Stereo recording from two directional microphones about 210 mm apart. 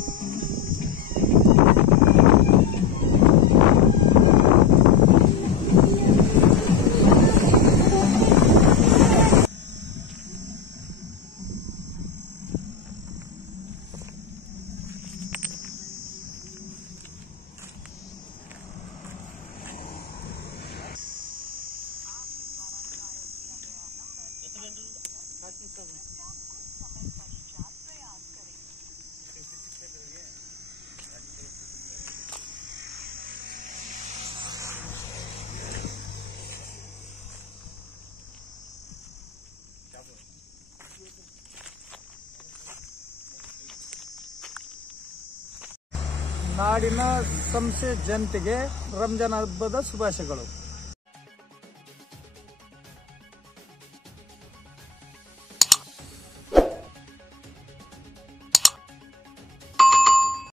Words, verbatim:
ನಾಡಿನ ಸಂಸ್ಥೆ ಜನತೆಗೆ ರಂಜಾನ್ ಹಬ್ಬದ ಶುಭಾಶಯಗಳು.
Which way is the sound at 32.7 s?
55° right (ahead or behind).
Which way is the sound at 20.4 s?
50° left (ahead or behind).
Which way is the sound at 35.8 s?
50° left (ahead or behind).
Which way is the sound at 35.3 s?
35° left (ahead or behind).